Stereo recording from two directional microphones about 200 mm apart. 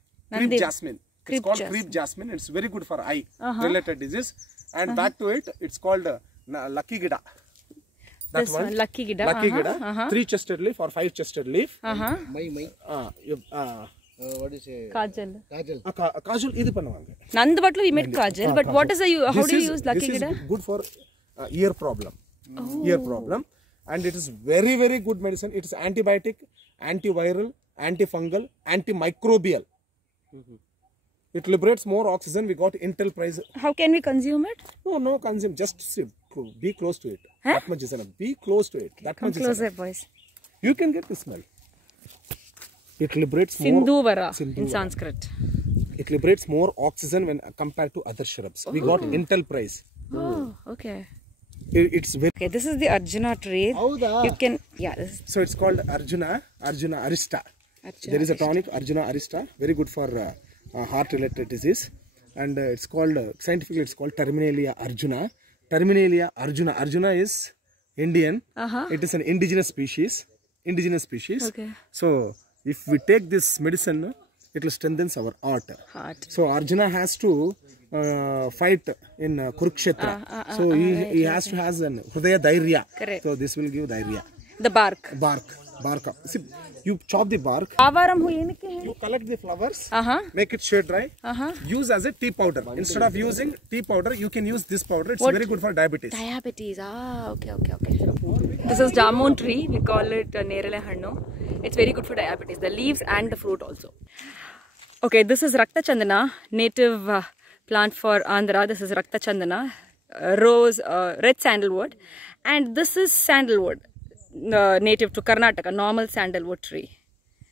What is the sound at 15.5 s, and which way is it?
Speech, 55° right (ahead or behind).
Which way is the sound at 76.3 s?
50° right (ahead or behind).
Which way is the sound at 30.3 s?
50° right (ahead or behind).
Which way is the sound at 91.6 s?
60° right (ahead or behind).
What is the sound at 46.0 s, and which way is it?
Speech, 50° right (ahead or behind).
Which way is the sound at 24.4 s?
25° right (ahead or behind).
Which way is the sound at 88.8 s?
40° right (ahead or behind).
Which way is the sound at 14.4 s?
40° right (ahead or behind).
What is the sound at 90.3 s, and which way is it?
Speech, 55° right (ahead or behind).